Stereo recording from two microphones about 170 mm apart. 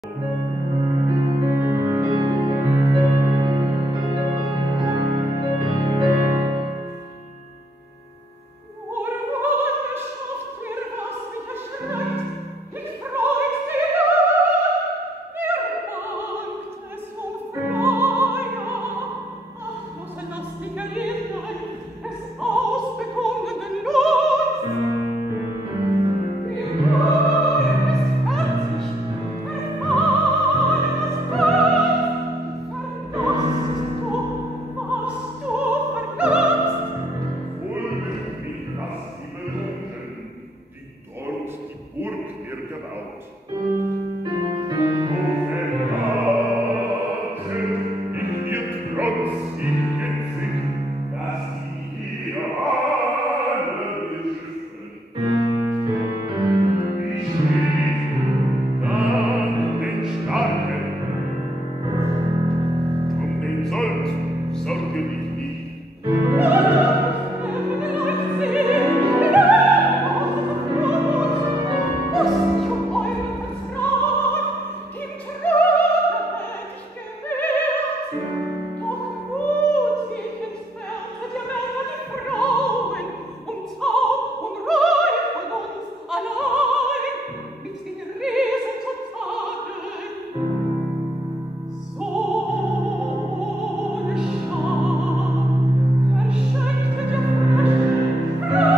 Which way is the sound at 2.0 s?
25° right (ahead or behind).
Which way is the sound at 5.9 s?
25° right (ahead or behind).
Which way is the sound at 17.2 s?
15° right (ahead or behind).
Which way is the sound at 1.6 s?
15° right (ahead or behind).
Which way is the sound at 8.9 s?
10° right (ahead or behind).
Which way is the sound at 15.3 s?
10° right (ahead or behind).